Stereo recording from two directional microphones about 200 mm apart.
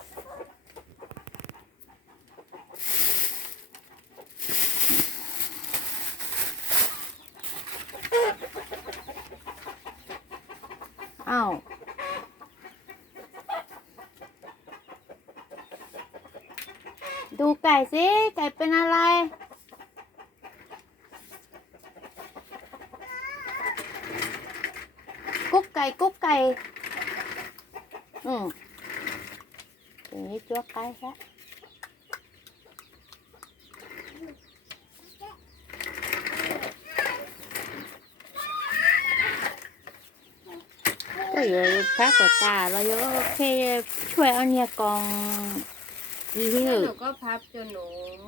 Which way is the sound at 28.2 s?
15° left (ahead or behind).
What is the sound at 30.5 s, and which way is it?
A child's voice, 15° left (ahead or behind).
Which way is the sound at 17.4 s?
10° left (ahead or behind).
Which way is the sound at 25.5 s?
15° left (ahead or behind).